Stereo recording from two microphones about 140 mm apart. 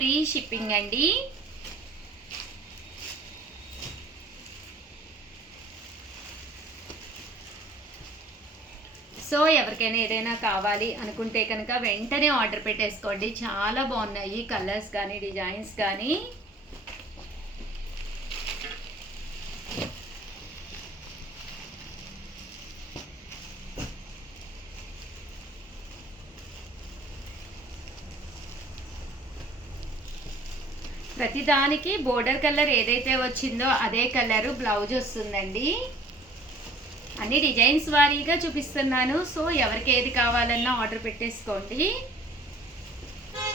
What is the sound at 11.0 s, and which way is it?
A woman's voice, 10° right (ahead or behind).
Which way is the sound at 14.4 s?
10° right (ahead or behind).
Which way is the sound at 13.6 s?
10° left (ahead or behind).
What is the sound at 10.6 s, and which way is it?
A woman's voice, centre (ahead or behind).